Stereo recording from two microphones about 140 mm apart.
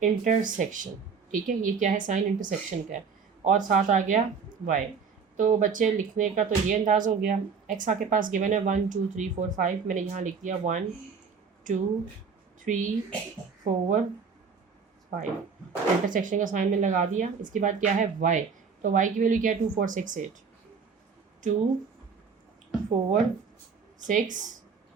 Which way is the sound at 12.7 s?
65° right (ahead or behind).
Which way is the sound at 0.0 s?
70° right (ahead or behind).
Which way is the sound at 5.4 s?
65° right (ahead or behind).